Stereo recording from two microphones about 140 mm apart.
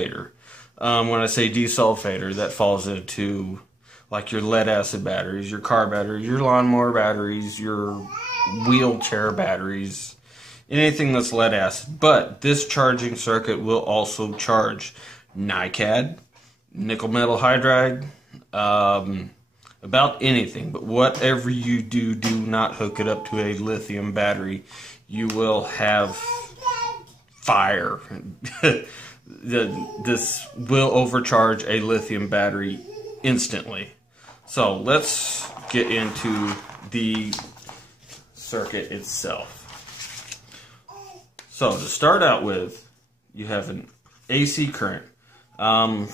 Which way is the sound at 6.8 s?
10° left (ahead or behind).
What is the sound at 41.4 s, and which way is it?
Speech, 15° left (ahead or behind).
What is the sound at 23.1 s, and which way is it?
Speech, 5° left (ahead or behind).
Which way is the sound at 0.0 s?
10° left (ahead or behind).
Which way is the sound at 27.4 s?
5° left (ahead or behind).